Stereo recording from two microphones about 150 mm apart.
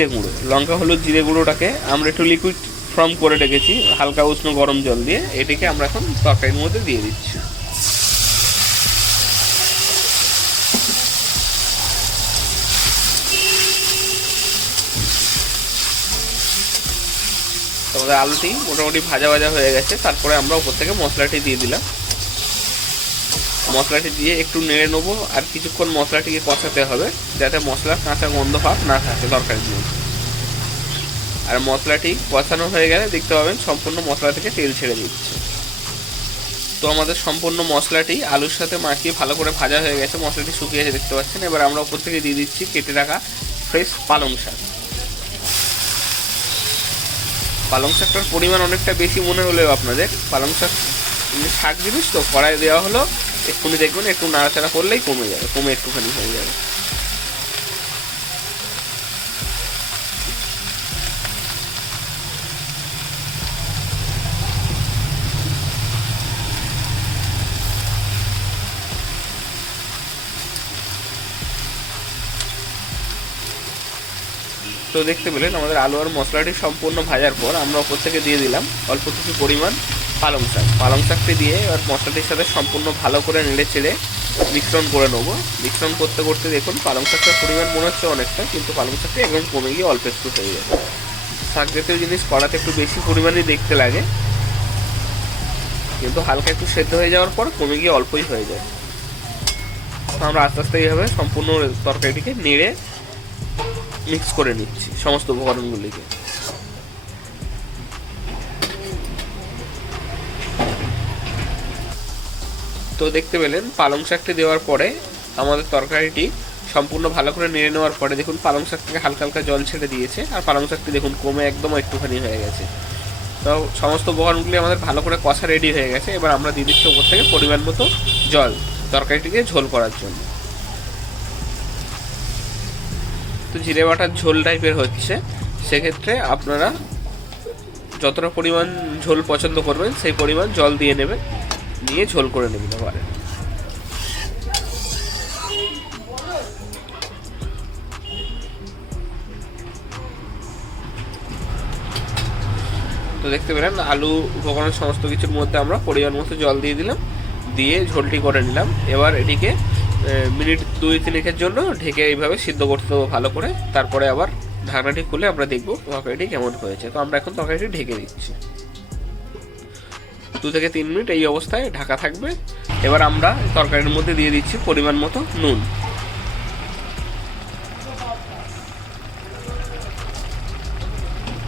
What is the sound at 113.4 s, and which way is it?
Speech, 5° left (ahead or behind).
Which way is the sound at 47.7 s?
5° left (ahead or behind).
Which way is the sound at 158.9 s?
10° left (ahead or behind).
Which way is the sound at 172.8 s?
15° left (ahead or behind).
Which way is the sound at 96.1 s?
15° left (ahead or behind).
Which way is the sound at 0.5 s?
10° left (ahead or behind).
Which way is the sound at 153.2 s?
5° left (ahead or behind).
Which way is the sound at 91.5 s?
15° left (ahead or behind).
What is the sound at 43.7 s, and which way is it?
Sizzle, 15° left (ahead or behind).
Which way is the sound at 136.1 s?
5° left (ahead or behind).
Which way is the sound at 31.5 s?
5° left (ahead or behind).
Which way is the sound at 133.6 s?
5° left (ahead or behind).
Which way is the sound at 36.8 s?
5° left (ahead or behind).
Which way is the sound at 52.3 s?
5° left (ahead or behind).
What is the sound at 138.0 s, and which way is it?
A man's voice, 5° left (ahead or behind).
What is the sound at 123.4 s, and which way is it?
Speech, 10° left (ahead or behind).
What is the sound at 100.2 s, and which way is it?
Speech, 15° left (ahead or behind).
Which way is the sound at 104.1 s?
10° left (ahead or behind).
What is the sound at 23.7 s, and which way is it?
Speech, 5° left (ahead or behind).